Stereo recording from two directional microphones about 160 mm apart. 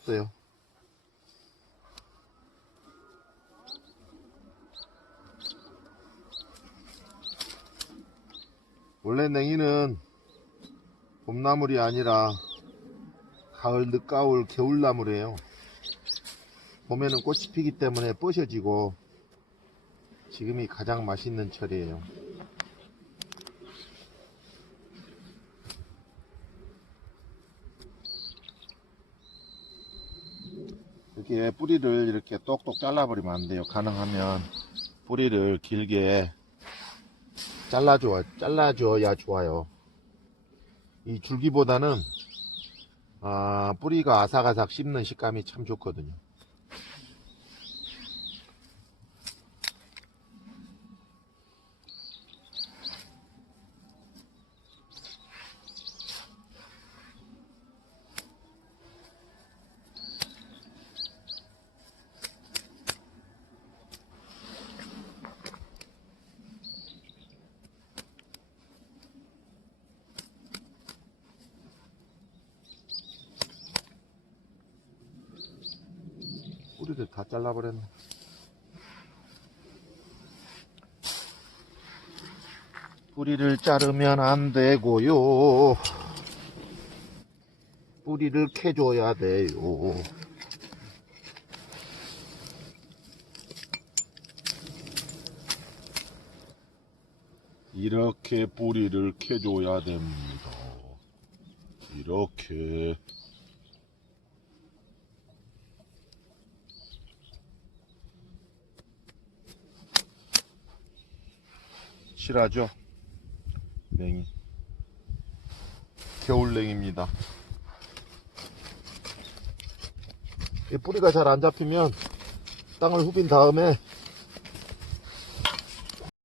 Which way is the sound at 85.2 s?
10° right (ahead or behind).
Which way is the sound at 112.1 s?
60° right (ahead or behind).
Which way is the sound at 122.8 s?
35° right (ahead or behind).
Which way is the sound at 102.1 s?
50° right (ahead or behind).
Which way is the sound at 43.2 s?
35° right (ahead or behind).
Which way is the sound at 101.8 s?
35° right (ahead or behind).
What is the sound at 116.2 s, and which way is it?
Speech, 5° right (ahead or behind).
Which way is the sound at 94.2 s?
Centre (ahead or behind).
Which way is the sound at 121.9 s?
10° right (ahead or behind).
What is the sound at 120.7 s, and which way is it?
Speech, 30° right (ahead or behind).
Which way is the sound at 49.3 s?
15° right (ahead or behind).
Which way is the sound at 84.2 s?
10° left (ahead or behind).